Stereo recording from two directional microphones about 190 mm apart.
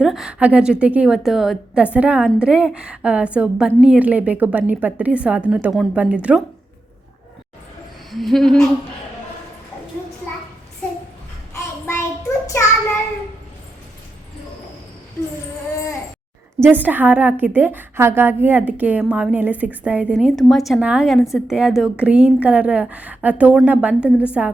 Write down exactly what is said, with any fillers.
ಹಾಗಾದ್ರ ಜೊತೆಗೆ ಇವತ್ತು ದಸರಾ ಅಂದರೆ ಸೊ ಬನ್ನಿ ಇರಲೇಬೇಕು, ಬನ್ನಿ ಪತ್ರಿ. ಸೊ ಅದನ್ನು ತೊಗೊಂಡು ಬಂದಿದ್ರು. ಜಸ್ಟ್ ಹಾರ ಹಾಕಿದ್ದೆ, ಹಾಗಾಗಿ ಅದಕ್ಕೆ ಮಾವಿನ ಎಲೆ ಸಿಗಿಸ್ತಾ ಇದ್ದೀನಿ. ತುಂಬ ಚೆನ್ನಾಗಿ ಅನಿಸುತ್ತೆ. ಅದು ಗ್ರೀನ್ ಕಲರ್ ತೋರಣ ಬಂತಂದ್ರೆ ಸಾಕು,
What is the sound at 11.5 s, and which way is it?
Child singing, 15° left (ahead or behind).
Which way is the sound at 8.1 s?
Centre (ahead or behind).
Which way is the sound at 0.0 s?
Centre (ahead or behind).